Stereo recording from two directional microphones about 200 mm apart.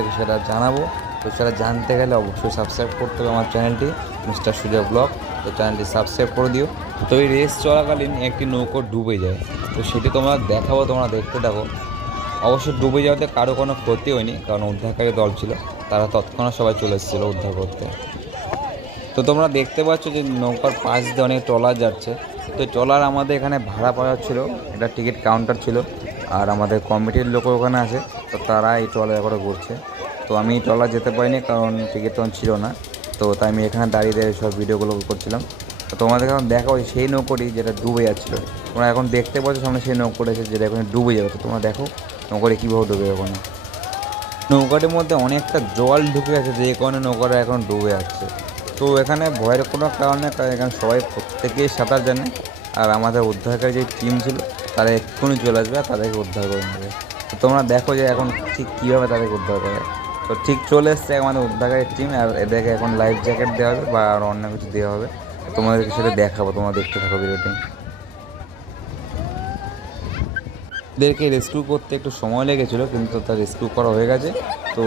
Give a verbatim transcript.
সেটা জানাবো। তো সেটা জানতে গেলে অবশ্যই সাবস্ক্রাইব করতে হবে আমার চ্যানেলটি মিস্টার সুজয় ব্লগ। তো চ্যানেলটি সাবস্ক্রাইব করে দিও। তো এই রেস চলাকালীন একটি নৌকো ডুবে যায়, তো সেটি তোমরা দেখাবো, তোমরা দেখতে থাকো। অবশ্য ডুবে যাওয়াতে কারো কোনো ক্ষতি হয়নি, কারণ উদ্ধারকারী দল ছিল, তারা তৎক্ষণাৎ সবাই চলে এসেছিলো উদ্ধার করতে। তো তোমরা দেখতে পাচ্ছ যে নৌকার পাশ দিয়ে অনেক ট্রলার যাচ্ছে। তো ট্রলার আমাদের এখানে ভাড়া পাওয়া ছিল, এটা টিকিট কাউন্টার ছিল, আর আমাদের কমিটির লোক ওখানে আছে, তো তারা এই ট্রলার করে ঘুরছে। তো আমি ট্রলার যেতে পারিনি কারণ টিকিট তখন ছিল না, তো তাই আমি এখানে দাঁড়িয়ে দাঁড়িয়ে সব ভিডিওগুলো করছিলাম। তো তোমাদের এখন দেখো সেই নৌকোটি যেটা ডুবে যাচ্ছিলো, তোমরা এখন দেখতে পাচ্ছ সামনে সেই নৌকোটা এসে যেটা এখন ডুবে যাবে। তো তোমরা দেখো নৌকাটি কীভাবে ডুবে ওখানে। নৌকাটির মধ্যে অনেকটা জল ঢুকে আছে, যে কারণে নৌকাটা এখন ডুবে যাচ্ছে। তো এখানে ভয়ের কোনো কারণ নেই, কারণ এখানে সবাই প্রত্যেকেই সাঁতার জানে, আর আমাদের উদ্ধারকারী যে টিম ছিল তারা এক্ষুনি চলে আসবে আর তাদেরকে উদ্ধার করে নেবে। তো তোমরা দেখো যে এখন ঠিক কীভাবে তাদেরকে উদ্ধার করে। তো ঠিক চলে এসছে আমাদের উদ্ধারকারীর টিম, আর এদেরকে এখন লাইফ জ্যাকেট দেওয়া হবে বা আর অন্য কিছু দেওয়া হবে। তোমাদেরকে সেটা দেখাবো, তোমরা দেখতে থাকো ভিডিওটি। এদেরকে রেস্কিউ করতে একটু সময় লেগেছিলো, কিন্তু তার রেস্কিউ করা হয়ে গেছে। তো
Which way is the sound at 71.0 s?
40° right (ahead or behind).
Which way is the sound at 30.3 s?
20° right (ahead or behind).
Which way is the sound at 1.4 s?
40° right (ahead or behind).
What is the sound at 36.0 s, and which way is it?
Speech, 15° right (ahead or behind).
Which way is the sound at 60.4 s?
25° right (ahead or behind).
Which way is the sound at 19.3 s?
30° right (ahead or behind).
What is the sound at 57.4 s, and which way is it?
Speech, 20° right (ahead or behind).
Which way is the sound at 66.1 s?
20° right (ahead or behind).